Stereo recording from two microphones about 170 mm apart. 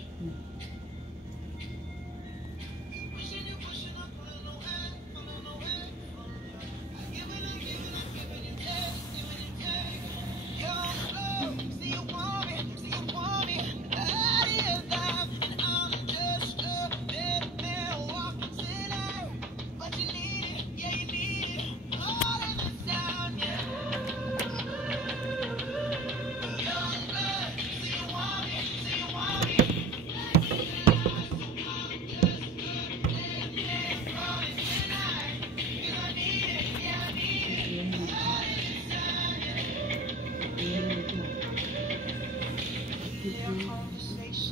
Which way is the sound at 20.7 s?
50° left (ahead or behind).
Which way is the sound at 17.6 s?
10° right (ahead or behind).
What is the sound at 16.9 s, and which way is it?
Music, 5° left (ahead or behind).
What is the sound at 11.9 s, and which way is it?
Music, 15° right (ahead or behind).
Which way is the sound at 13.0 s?
30° right (ahead or behind).